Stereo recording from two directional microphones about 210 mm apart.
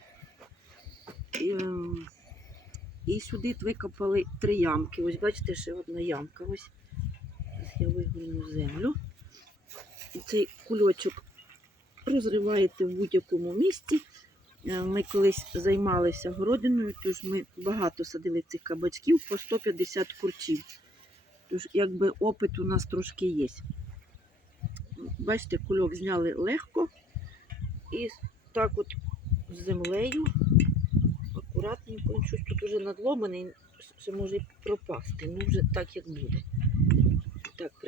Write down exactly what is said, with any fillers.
І, і сюди викопали три ямки. Ось бачите, ще одна ямка. Ось. Зараз я вигорну землю. Цей кульочок розриваєте в будь-якому місці. Ми колись займалися городиною, тож ми багато садили цих кабачків, по сто п'ятдесят курчів. Тож, якби опит у нас трошки є. Бачите, кульок зняли легко. І так от з землею, акуратненько, щось тут вже надломаний, що може пропасти. Ну, вже так, як буде. Так,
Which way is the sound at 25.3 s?
10° right (ahead or behind).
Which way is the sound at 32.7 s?
5° right (ahead or behind).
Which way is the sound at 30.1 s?
55° left (ahead or behind).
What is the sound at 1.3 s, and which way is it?
Speech, 35° right (ahead or behind).